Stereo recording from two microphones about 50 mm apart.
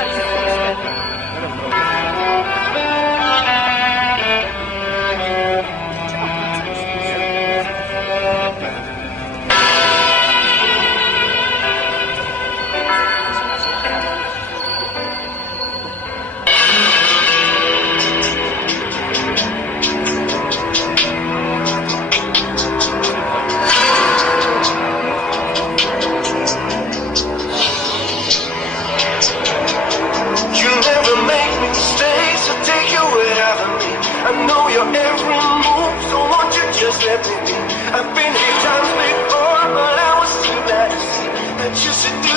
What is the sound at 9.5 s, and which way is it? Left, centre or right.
Music, left.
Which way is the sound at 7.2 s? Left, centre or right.
Left.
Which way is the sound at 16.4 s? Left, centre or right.
Left.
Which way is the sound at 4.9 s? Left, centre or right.
Left.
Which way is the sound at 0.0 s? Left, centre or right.
Left.